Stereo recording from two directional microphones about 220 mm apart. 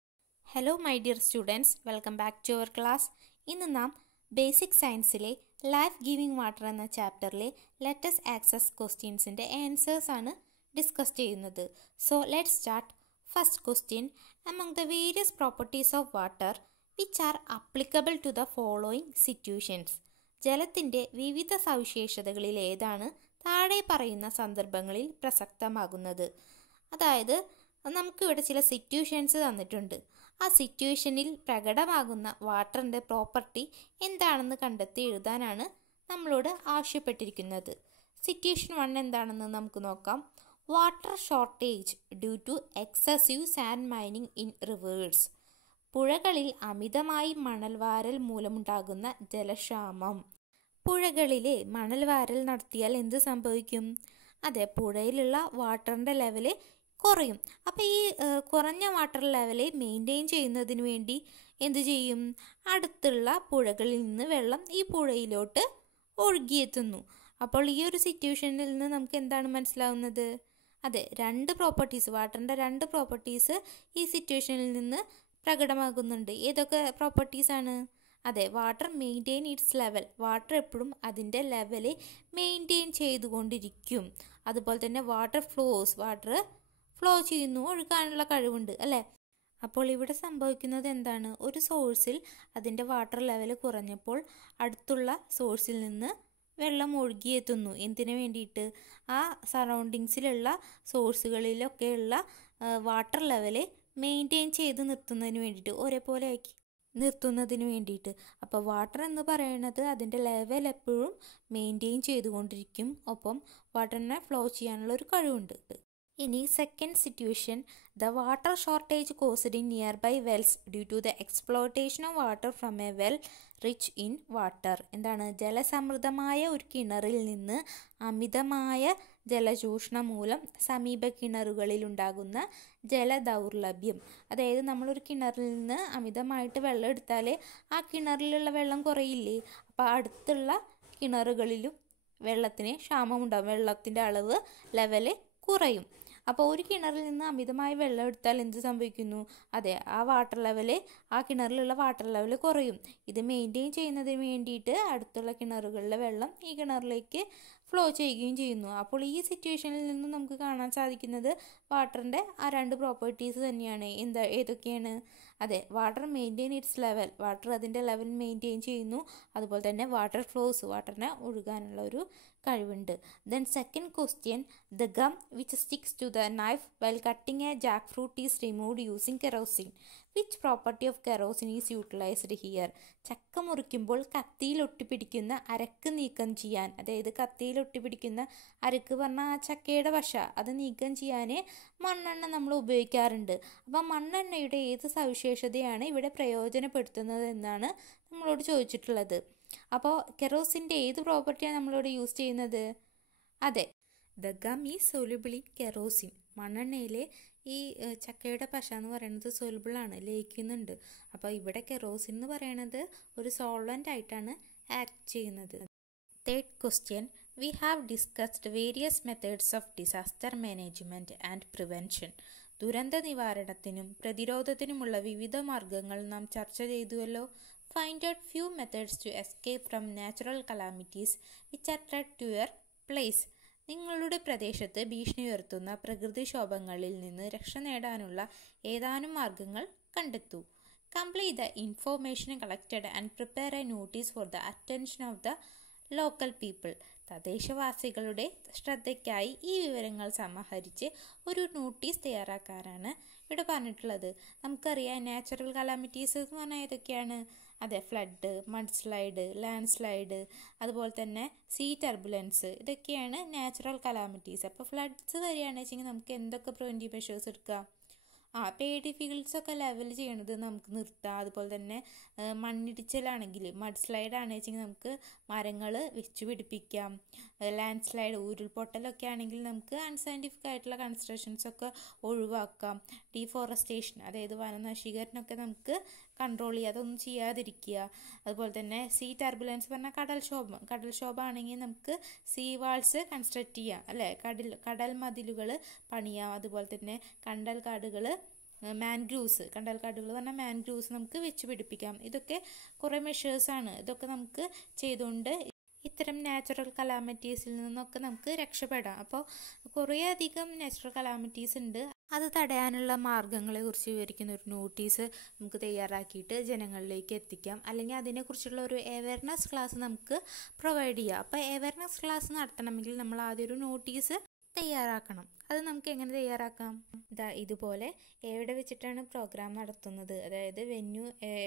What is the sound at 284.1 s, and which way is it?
Speech, 30° right (ahead or behind).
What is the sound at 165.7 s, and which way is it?
A woman's voice, 40° right (ahead or behind).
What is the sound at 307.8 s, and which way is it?
A woman's voice, 35° right (ahead or behind).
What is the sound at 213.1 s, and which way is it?
A woman's voice, 35° right (ahead or behind).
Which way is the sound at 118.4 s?
45° right (ahead or behind).